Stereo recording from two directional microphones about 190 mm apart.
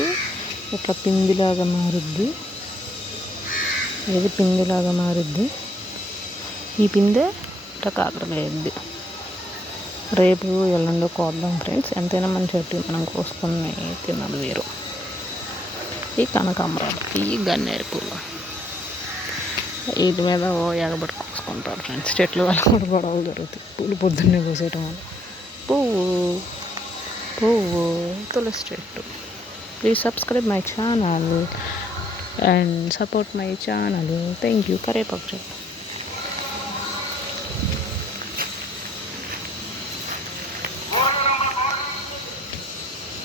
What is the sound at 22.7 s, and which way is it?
Speech, 35° left (ahead or behind).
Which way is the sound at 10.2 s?
10° left (ahead or behind).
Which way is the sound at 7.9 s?
10° left (ahead or behind).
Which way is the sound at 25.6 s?
5° right (ahead or behind).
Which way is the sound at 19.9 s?
20° left (ahead or behind).